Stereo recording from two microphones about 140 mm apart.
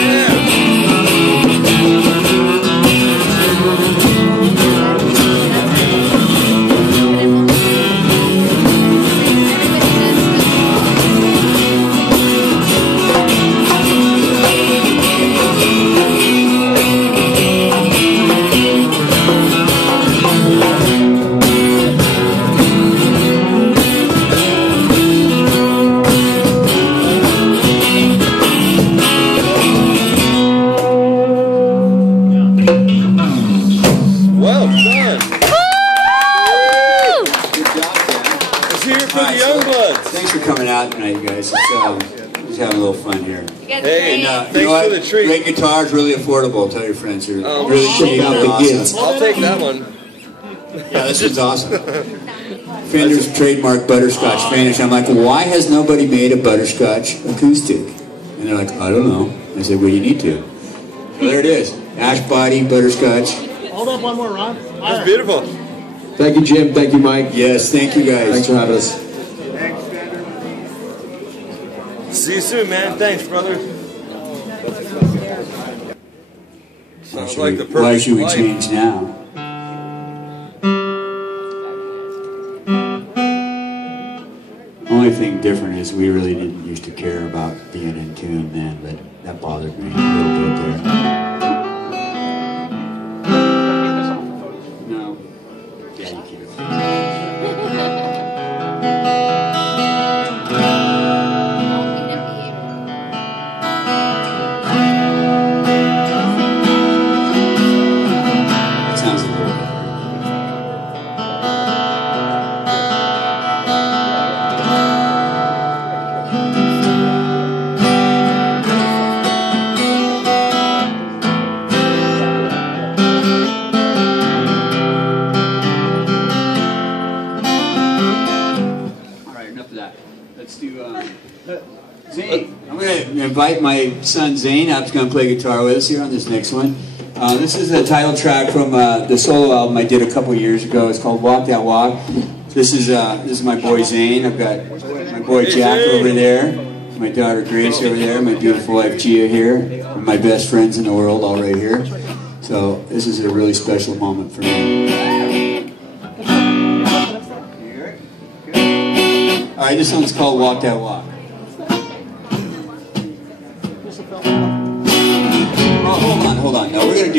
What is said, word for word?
Thanks for coming out tonight, you guys. It's, um, just having a little fun here. Hey, and, uh, thanks you know for the treat. Great guitars, really affordable. Tell your friends here. Oh, really cheap out the awesome. I'll take that one. Yeah, this one's awesome. Fender's trademark butterscotch oh, finish. I'm like, why has nobody made a butterscotch acoustic? And they're like, I don't know. I said, well, you need to. So there it is. Ash body, butterscotch. Hold up one more, Ron. That's right. Beautiful. Thank you, Jim. Thank you, Mike. Yes, thank you, guys. Thanks for having us. See you soon, man. Thanks, brother. Sounds like the perfect Why should we life. change now? Only thing different is we really didn't used to care about being in tune then, but that bothered me a little bit there. No. Yeah, you can. Let's do um, Zane. I'm going to invite my son Zane up to come play guitar with us here on this next one. Uh, this is a title track from uh, the solo album I did a couple years ago. It's called Walk That Walk. This is uh, this is my boy Zane. I've got my boy Jack over there, my daughter Grace over there, my beautiful wife Gia here, and my best friends in the world all right here. So this is a really special moment for me. All right, this one's called Walk That Walk. Oh, hold on, hold on. No, we're going to do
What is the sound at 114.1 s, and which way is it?
Music, 40° left (ahead or behind).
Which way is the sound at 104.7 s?
15° left (ahead or behind).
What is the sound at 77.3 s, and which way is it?
Speech, 25° right (ahead or behind).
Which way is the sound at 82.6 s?
15° left (ahead or behind).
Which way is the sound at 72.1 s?
30° right (ahead or behind).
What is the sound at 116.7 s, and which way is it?
Music, 5° left (ahead or behind).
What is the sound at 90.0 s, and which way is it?
Music, 15° left (ahead or behind).